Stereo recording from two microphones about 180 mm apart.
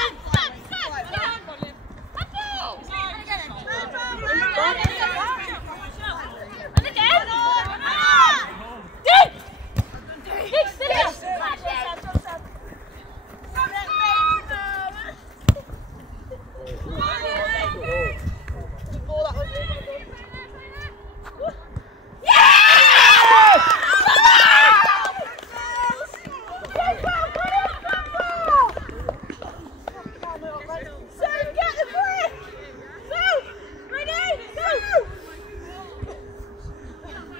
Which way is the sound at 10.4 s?
Centre (ahead or behind).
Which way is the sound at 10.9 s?
Centre (ahead or behind).